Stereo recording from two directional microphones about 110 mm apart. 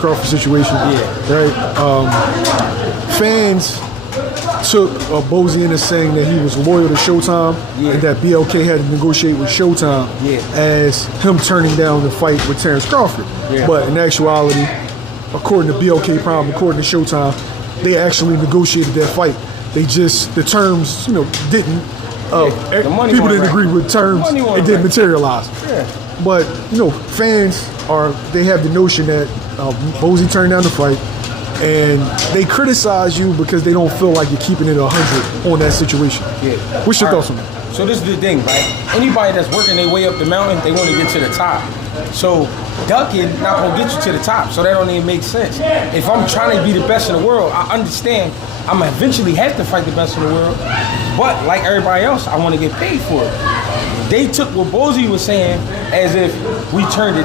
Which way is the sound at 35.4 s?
40° right (ahead or behind).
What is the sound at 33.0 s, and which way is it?
Speech, 45° right (ahead or behind).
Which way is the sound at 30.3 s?
45° right (ahead or behind).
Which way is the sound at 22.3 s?
50° right (ahead or behind).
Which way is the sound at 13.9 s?
55° right (ahead or behind).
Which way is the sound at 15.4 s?
45° right (ahead or behind).